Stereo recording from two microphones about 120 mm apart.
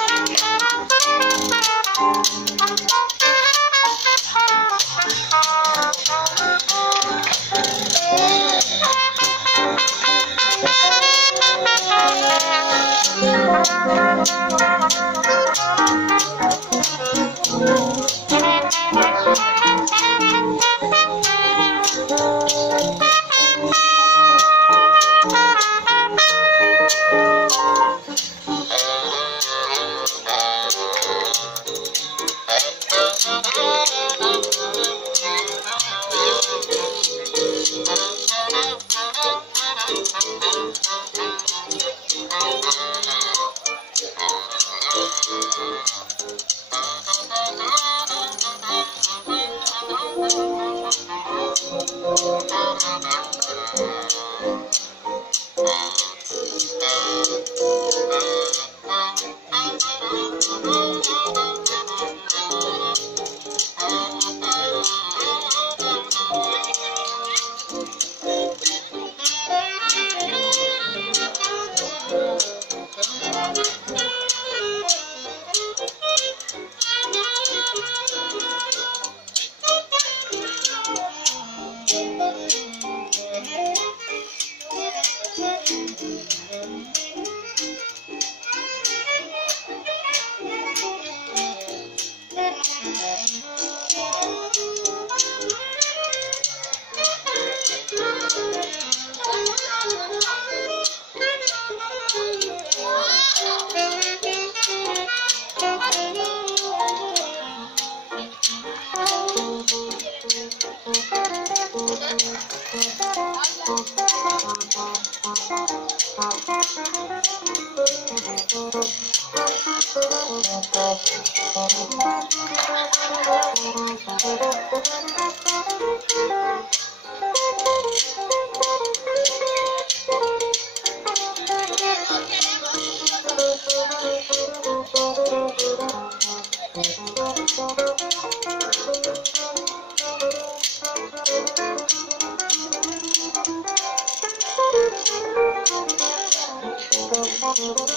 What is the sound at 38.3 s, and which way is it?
Music, 5° left (ahead or behind).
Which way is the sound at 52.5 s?
10° right (ahead or behind).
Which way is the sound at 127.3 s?
5° right (ahead or behind).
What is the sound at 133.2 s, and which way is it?
Music, 5° right (ahead or behind).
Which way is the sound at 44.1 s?
5° right (ahead or behind).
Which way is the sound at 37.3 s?
15° right (ahead or behind).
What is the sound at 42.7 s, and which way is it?
Music, 5° right (ahead or behind).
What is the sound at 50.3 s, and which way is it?
Music, 20° right (ahead or behind).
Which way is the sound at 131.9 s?
60° left (ahead or behind).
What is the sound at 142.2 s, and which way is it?
Music, 10° right (ahead or behind).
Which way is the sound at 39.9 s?
20° right (ahead or behind).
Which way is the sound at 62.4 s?
25° right (ahead or behind).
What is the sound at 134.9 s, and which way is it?
Music, 5° right (ahead or behind).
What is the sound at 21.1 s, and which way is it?
Music, 40° right (ahead or behind).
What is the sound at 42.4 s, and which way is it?
Music, 25° right (ahead or behind).